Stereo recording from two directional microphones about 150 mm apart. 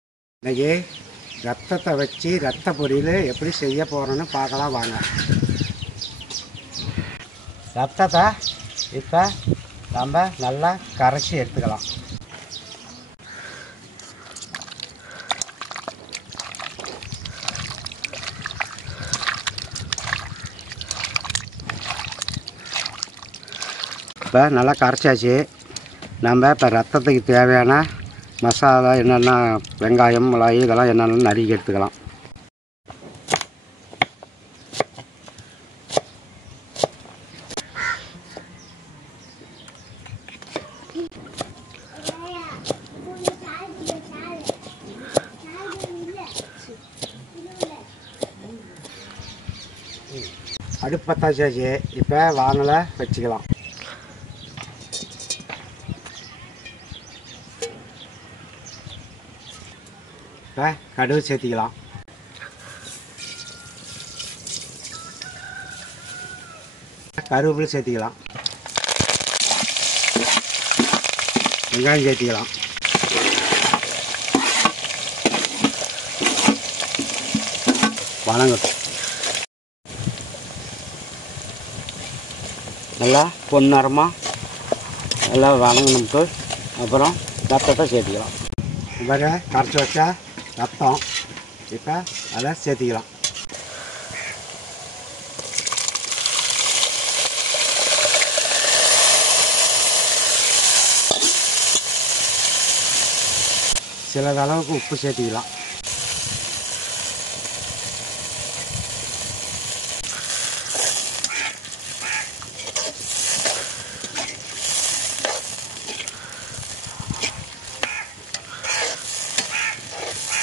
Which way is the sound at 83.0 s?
30° left (ahead or behind).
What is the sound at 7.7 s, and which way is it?
Speech, 10° right (ahead or behind).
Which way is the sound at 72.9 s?
30° left (ahead or behind).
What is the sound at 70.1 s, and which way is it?
Stir, 45° left (ahead or behind).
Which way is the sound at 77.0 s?
30° left (ahead or behind).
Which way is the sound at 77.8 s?
15° left (ahead or behind).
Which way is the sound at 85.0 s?
50° left (ahead or behind).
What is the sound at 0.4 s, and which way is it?
Speech, 10° left (ahead or behind).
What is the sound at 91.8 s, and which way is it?
Speech, 5° left (ahead or behind).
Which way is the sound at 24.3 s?
10° right (ahead or behind).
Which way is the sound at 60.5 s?
25° left (ahead or behind).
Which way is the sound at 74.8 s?
45° left (ahead or behind).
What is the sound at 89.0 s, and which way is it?
Speech, 15° left (ahead or behind).